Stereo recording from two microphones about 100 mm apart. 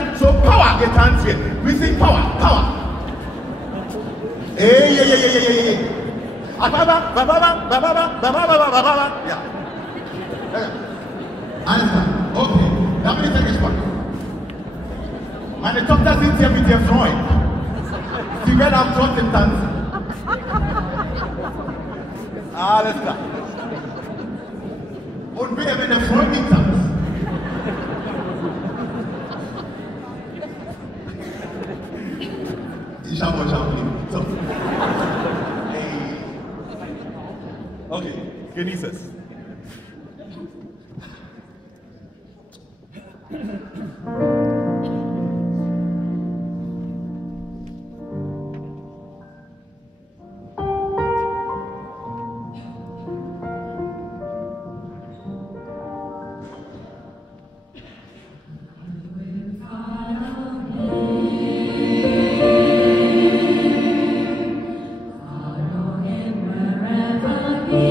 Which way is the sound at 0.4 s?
15° left (ahead or behind).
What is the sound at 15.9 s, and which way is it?
Speech, 15° left (ahead or behind).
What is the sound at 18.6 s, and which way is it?
A man's voice, 20° left (ahead or behind).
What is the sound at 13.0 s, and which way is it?
A man's voice, 50° right (ahead or behind).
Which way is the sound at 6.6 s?
30° left (ahead or behind).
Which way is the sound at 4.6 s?
25° left (ahead or behind).